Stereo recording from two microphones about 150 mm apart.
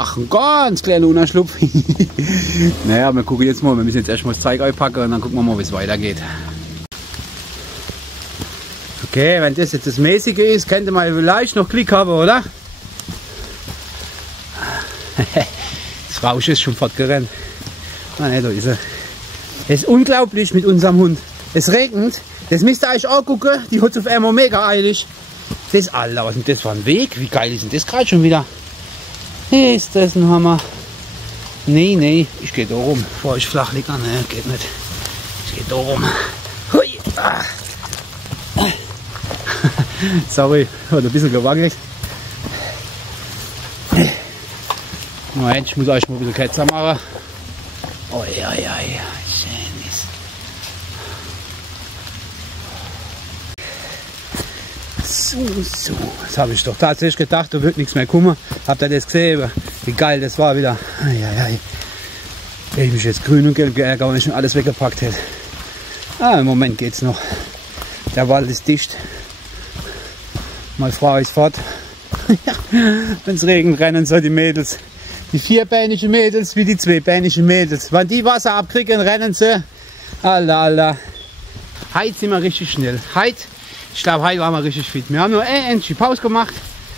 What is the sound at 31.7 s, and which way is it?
Speech, 10° right (ahead or behind).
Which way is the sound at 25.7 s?
20° right (ahead or behind).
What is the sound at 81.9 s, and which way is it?
Speech, 10° right (ahead or behind).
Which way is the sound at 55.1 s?
20° right (ahead or behind).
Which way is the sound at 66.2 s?
20° right (ahead or behind).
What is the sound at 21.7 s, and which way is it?
Speech, 20° right (ahead or behind).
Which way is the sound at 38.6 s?
35° left (ahead or behind).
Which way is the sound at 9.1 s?
15° right (ahead or behind).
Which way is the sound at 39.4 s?
5° left (ahead or behind).